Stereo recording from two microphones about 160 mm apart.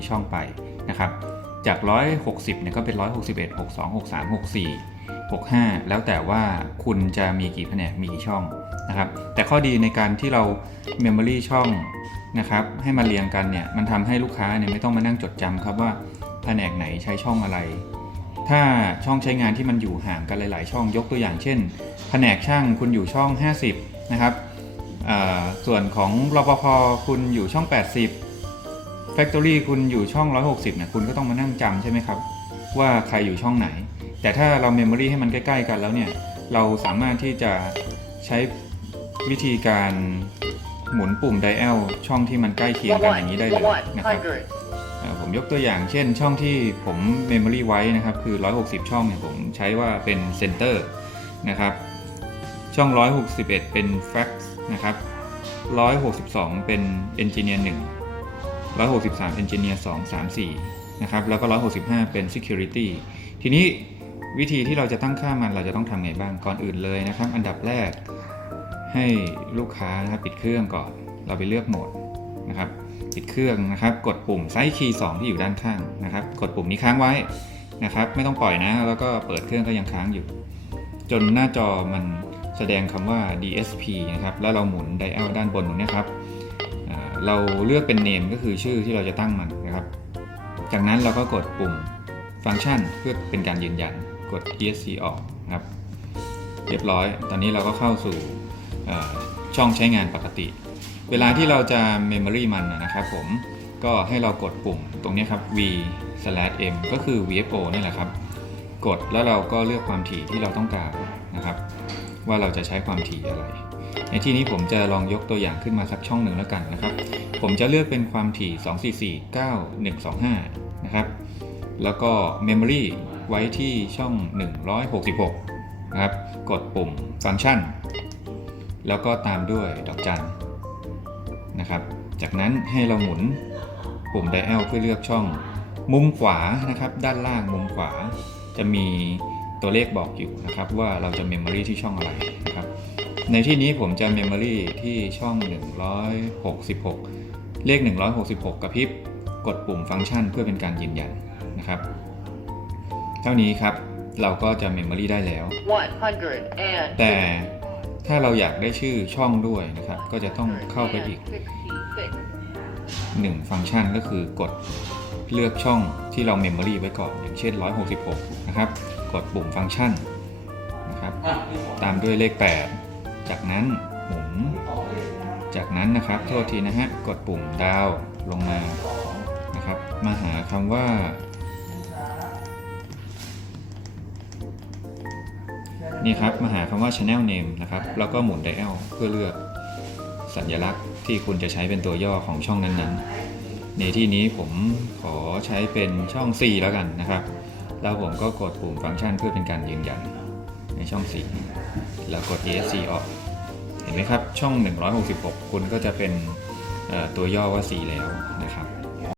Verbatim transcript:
ช่องไปนะครับจากหนึ่งร้อยหกสิบเนี่ยก็เป็นหนึ่งร้อยหกสิบเอ็ด หกสิบสอง หกสิบสาม หกสิบสี่ หกสิบห้าแล้วแต่ว่าคุณจะมีกี่แผนกมีกี่ช่องนะครับแต่ข้อดีในการที่เรา Memory ช่องนะครับให้มาเรียงกันเนี่ยมันทำให้ลูกค้าเนี่ยไม่ต้องมานั่งจดจำครับว่าแผนกไหนใช้ช่องอะไรถ้าช่องใช้งานที่มันอยู่ห่างกันหลายๆช่องยกตัวอย่างเช่นแผนกช่างคุณอยู่ช่องห้าสิบนะครับส่วนของรปภคุณอยู่ช่องแปดสิบ Factory คุณอยู่ช่องหนึ่งร้อยหกสิบเนี่ยคุณก็ต้องมานั่งจำใช่ไหมครับว่าใครอยู่ช่องไหนแต่ถ้าเรา Memory ให้มันใกล้ๆกันแล้วเนี่ยเราสามารถที่จะใช้วิธีการหมุนปุ่ม Dial ช่องที่มันใกล้เคียงกันอย่างนี้ได้เลยนะครับผมยกตัวอย่างเช่นช่องที่ผม Memory ไว้นะครับคือหนึ่งร้อยหกสิบช่องเนี่ยผมใช้ว่าเป็น Center นะครับช่องหนึ่งร้อยหกสิบเอ็ดเป็น Fax นะครับหนึ่งร้อยหกสิบสองเป็น Engineer หนึ่ง หนึ่งร้อยหกสิบสาม Engineer สอง สาม สี่นะครับแล้วก็หนึ่งร้อยหกสิบห้าเป็น Security ทีนี้วิธีที่เราจะตั้งค่ามันเราจะต้องทำไงบ้างก่อนอื่นเลยนะครับอันดับแรกให้ลูกค้านะครับปิดเครื่องก่อนเราไปเลือกโหมดนะครับปิดเครื่องนะครับกดปุ่ม Side Key สองที่อยู่ด้านข้างนะครับกดปุ่มนี้ค้างไว้นะครับไม่ต้องปล่อยนะแล้วก็เปิดเครื่องก็ยังค้างอยู่จนหน้าจอมันแสดงคำว่า ดี เอส พี นะครับแล้วเราหมุน Dial ด้านบนตรงนี้ครับเราเลือกเป็น Name ก็คือชื่อที่เราจะตั้งมันนะครับจากนั้นเราก็กดปุ่มฟังก์ชันเพื่อเป็นการยืนยันกด อี เอส ซี ออกครับเรียบร้อยตอนนี้เราก็เข้าสู่ช่องใช้งานปกติเวลาที่เราจะ Memory มันนะครับผมก็ให้เรากดปุ่มตรงนี้ครับ V M ก็คือ วี เอฟ โอ นี่แหละครับกดแล้วเราก็เลือกความถี่ที่เราต้องการนะครับว่าเราจะใช้ความถี่อะไรในที่นี้ผมจะลองยกตัวอย่างขึ้นมาสักช่องหนึ่งแล้วกันนะครับผมจะเลือกเป็นความถี่สอง สี่ สี่ เก้า หนึ่ง สอง ห้านะครับแล้วก็ Memory ไว้ที่ช่องหนึ่งร้อยหกสิบหกนะครับกดปุ่มฟังก์ชันแล้วก็ตามด้วยดอกจันนะครับจากนั้นให้เราหมุนปุ่ม Dial เพื่อเลือกช่องมุมขวานะครับด้านล่างมุมขวาจะมีตัวเลขบอกอยู่นะครับว่าเราจะ Memory ที่ช่องอะไรนะครับในที่นี้ผมจะ Memory ที่ช่องหนึ่งร้อยหกสิบหกเลขหนึ่งร้อยหกสิบหกกระพริบกดปุ่มฟังก์ชันเพื่อเป็นการยืนยันนะครับเท่านี้ครับเราก็จะ Memory ได้แล้วแต่ถ้าเราอยากได้ชื่อช่องด้วยนะครับก็จะต้องเข้าไปอีกหนึ่งฟังก์ชันก็คือกดเลือกช่องที่เรา Memory ไว้ก่อนอย่างเช่นหนึ่งร้อยหกสิบหกนะครับกดปุ่มฟังก์ชันนะครับตามด้วยเลขแปดจากนั้นหมุนจากนั้นนะครับโทษทีนะฮะกดปุ่มดาวลงมานะครับมาหาคำว่านี่ครับมาหาคำว่า Channel Name นะครับแล้วก็หมุน Dial เพื่อเลือกสัญลักษณ์ที่คุณจะใช้เป็นตัวย่อของช่องนั้นๆในที่นี้ผมขอใช้เป็นช่อง สี่ แล้วกันนะครับแล้วผมก็กดปุ่มฟังก์ชันเพื่อเป็นการยืนยันในช่อง สี่ แล้วกด อี เอส ซี ออกเห็นไหมครับช่องหนึ่งร้อยหกสิบหกคุณก็จะเป็นตัวย่อว่า สี่ แล้วนะครับ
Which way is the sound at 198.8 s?
55° left (ahead or behind).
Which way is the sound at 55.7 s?
50° left (ahead or behind).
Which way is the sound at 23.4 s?
60° left (ahead or behind).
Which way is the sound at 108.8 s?
55° left (ahead or behind).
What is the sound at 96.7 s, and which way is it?
Speech, 50° left (ahead or behind).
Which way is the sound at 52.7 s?
50° left (ahead or behind).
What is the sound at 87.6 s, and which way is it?
Speech, 50° left (ahead or behind).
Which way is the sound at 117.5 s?
60° left (ahead or behind).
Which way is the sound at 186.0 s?
50° left (ahead or behind).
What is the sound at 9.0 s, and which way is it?
Speech, 60° left (ahead or behind).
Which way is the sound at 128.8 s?
55° left (ahead or behind).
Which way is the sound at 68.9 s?
50° left (ahead or behind).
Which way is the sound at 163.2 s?
55° left (ahead or behind).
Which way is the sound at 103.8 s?
55° left (ahead or behind).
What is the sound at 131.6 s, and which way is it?
Speech, 55° left (ahead or behind).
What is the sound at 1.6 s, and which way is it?
Speech, 55° left (ahead or behind).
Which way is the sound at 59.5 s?
50° left (ahead or behind).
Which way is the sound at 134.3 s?
55° left (ahead or behind).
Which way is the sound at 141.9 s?
10° left (ahead or behind).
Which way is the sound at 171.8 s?
55° left (ahead or behind).